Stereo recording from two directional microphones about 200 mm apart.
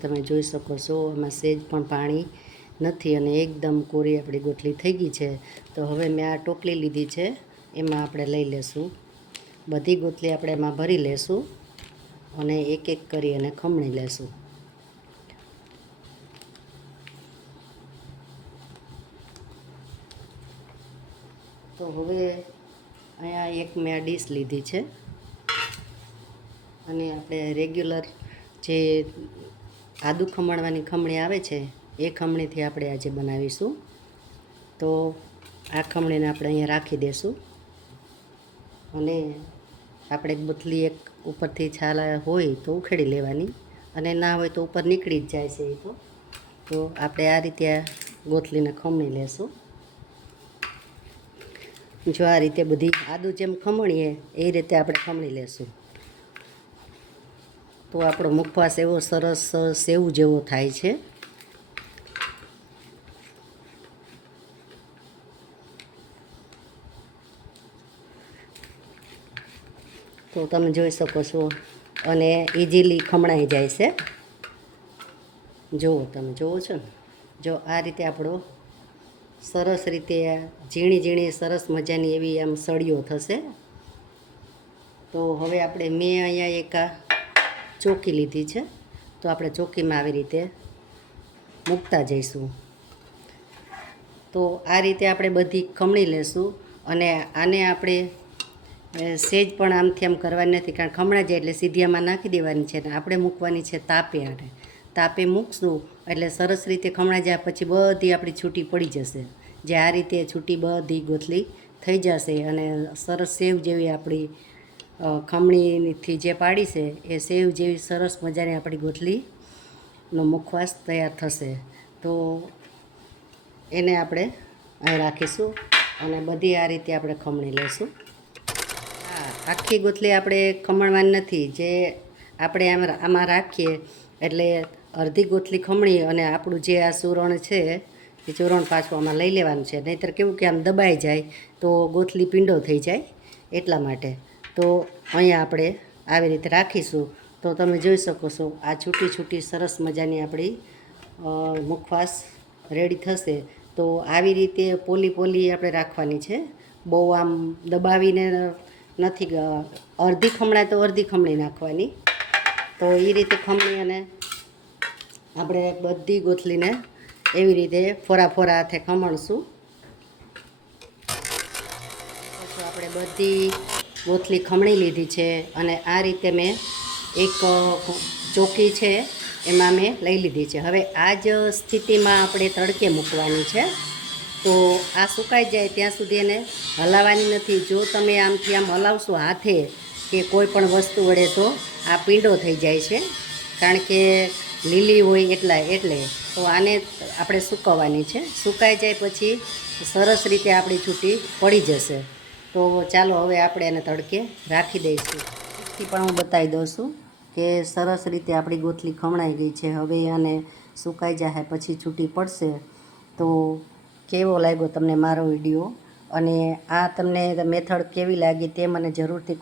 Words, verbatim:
તમે જોઈ શકો છો આમાં સેજ પણ પાણી નથી અને એકદમ કોરી આપણી ગોટલી થઈ ગઈ છે. તો હવે મેં આ ટોપલી લીધી છે, એમાં આપણે લઈ લેશું. બધી ગોટલી આપણે એમાં ભરી લેશું અને એક એક કરી અને ખમણી લેશું. તો હવે અહીંયા એક મેં આ ડીશ લીધી છે અને આપણે રેગ્યુલર જે આદુ ખમણવાની ખમણી આવે છે એ ખમણીથી આપણે આજે બનાવીશું. તો આ ખમણીને આપણે અહીંયા રાખી દઈશું અને આપણે ગોટલી એક ઉપરથી છાલ હોય તો ઉખેડી લેવાની અને ના હોય તો ઉપર નીકળી જ જાય છે એ તો તો આપણે આ રીતે ગોટલીને ખમણી લેશું. જો આ રીતે બધી આદુ જેમ ખમણીએ એ રીતે આપણે ખમણી લેશું તો આપણો મુખવાસ એવો સરસ સેવ જેવો થાય છે. તો તમે જોઈ શકો છો અને ઇઝીલી ખમણાઈ જાય છે. જુઓ તમે જુઓ છો ને, જો આ રીતે આપણો સરસ રીતે ઝીણી ઝીણી સરસ મજાની એવી આમ સળીઓ થશે. તો હવે આપણે મેં અહીંયા એક ચોકી લીધી છે તો આપણે ચોકીમાં આવી રીતે મૂકતા જઈશું. તો આ રીતે આપણે બધી ખમણી લેશું અને આને આપણે સેજ પણ આમથી આમ કરવાની નથી, કારણ ખમણા જાય એટલે સીધી આમાં નાખી દેવાની છે ને આપણે મૂકવાની છે તાપે. આને તાપે મૂકશું એટલે સરસ રીતે ખમણા જાય પછી બધી આપણી છૂટી પડી જશે. જે આ રીતે છૂટી બધી ગોટલી થઈ જશે અને સરસ સેવ જેવી આપણી ખમણીથી જે પાડી છે એ સેવ જેવી સરસ મજાની આપણી ગોટલીનો મુખવાસ તૈયાર થશે. તો એને આપણે અહીં રાખીશું અને બધી આ રીતે આપણે ખમણી લઈશું. હા, આખી ગોટલી આપણે ખમણવાની નથી, જે આપણે આમ આમાં રાખીએ એટલે અડધી ગોટલી ખમણી અને આપણું જે આ ચૂરણ છે એ ચૂરણ પાછું આમાં લઈ લેવાનું છે. નહીંતર કેવું કે આમ દબાઈ જાય તો ગોટલી પીંડો થઈ જાય એટલા માટે. તો અહીંયા આપણે આવી રીતે રાખીશું. તો તમે જોઈ શકો છો આ છૂટી છૂટી સરસ મજાની આપણી મુખવાસ રેડી થશે. તો આવી રીતે પોલી પોલી આપણે રાખવાની છે, બહુ આમ દબાવીને નથી. અડધી ખમણાય તો અડધી ખમણી નાખવાની. તો એ રીતે ખમણી અને આપણે બધી ગોટલીને એવી રીતે ફોરા ફોરા હાથે ખમણશું. પછી આપણે બધી ગોટલી ખમણી લીધી છે અને આ રીતે મેં એક ચોકી છે એમાં મેં લઈ લીધી છે. હવે આ જ સ્થિતિમાં આપણે તડકે મૂકવાની છે. તો આ સુકાઈ જાય ત્યાં સુધી એને હલાવવાની નથી. જો તમે આમથી આમ હલાવશો હાથે કે કોઈ પણ વસ્તુ વડે તો આ પીંડો થઈ જાય છે, કારણ કે લીલી હોય એટલા એટલે તો આને આપણે સૂકવવાની છે. સુકાઈ જાય પછી સરસ રીતે આપણી છૂટી પડી જશે. તો ચાલો હવે આપણે એને તડકે રાખી દઈશું. એથી પણ હું બતાવી દઉં છું કે સરસ રીતે આપણી ગોટલી ખમણાઈ ગઈ છે. હવે આને સુકાઈ જાય પછી છૂટી પડશે. તો કેવો લાગ્યો તમને મારો વિડીયો અને આ તમને મેથડ કેવી લાગી તે મને જરૂરથી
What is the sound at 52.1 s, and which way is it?
Speech, 40° right (ahead or behind).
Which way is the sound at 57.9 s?
45° right (ahead or behind).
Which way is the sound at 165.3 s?
50° right (ahead or behind).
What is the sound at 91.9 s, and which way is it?
A woman's voice, 45° right (ahead or behind).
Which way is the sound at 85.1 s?
45° right (ahead or behind).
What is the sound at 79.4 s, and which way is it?
Speech, 45° right (ahead or behind).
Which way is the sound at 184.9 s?
45° right (ahead or behind).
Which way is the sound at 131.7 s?
50° right (ahead or behind).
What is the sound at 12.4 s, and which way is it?
Speech, 40° right (ahead or behind).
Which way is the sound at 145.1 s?
45° right (ahead or behind).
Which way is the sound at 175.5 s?
45° right (ahead or behind).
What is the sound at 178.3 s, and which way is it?
Speech, 45° right (ahead or behind).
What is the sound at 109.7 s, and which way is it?
A woman's voice, 45° right (ahead or behind).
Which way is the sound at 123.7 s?
40° right (ahead or behind).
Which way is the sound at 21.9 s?
50° right (ahead or behind).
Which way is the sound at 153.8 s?
40° right (ahead or behind).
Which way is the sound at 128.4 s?
Centre (ahead or behind).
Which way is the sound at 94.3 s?
45° right (ahead or behind).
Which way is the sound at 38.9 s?
40° right (ahead or behind).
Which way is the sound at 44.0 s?
45° right (ahead or behind).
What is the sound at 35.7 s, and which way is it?
Speech, 40° right (ahead or behind).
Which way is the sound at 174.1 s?
45° right (ahead or behind).